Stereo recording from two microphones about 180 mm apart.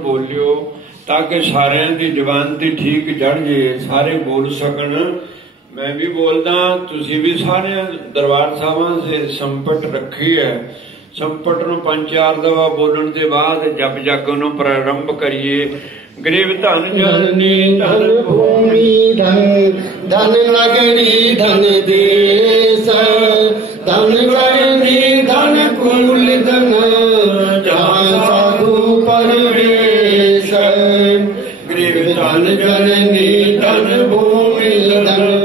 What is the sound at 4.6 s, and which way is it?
Mantra, 30° right (ahead or behind).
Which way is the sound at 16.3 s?
Centre (ahead or behind).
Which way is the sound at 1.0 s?
45° right (ahead or behind).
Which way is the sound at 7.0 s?
40° right (ahead or behind).